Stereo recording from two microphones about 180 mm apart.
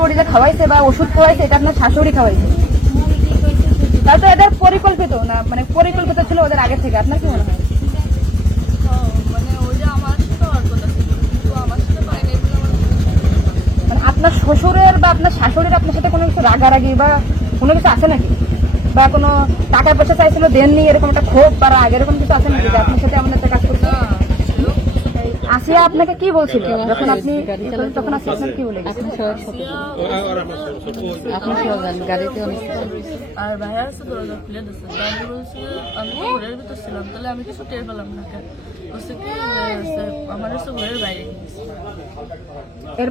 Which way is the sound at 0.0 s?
25° right (ahead or behind).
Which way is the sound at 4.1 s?
35° right (ahead or behind).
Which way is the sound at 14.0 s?
25° right (ahead or behind).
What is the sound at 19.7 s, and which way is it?
Speech, 35° right (ahead or behind).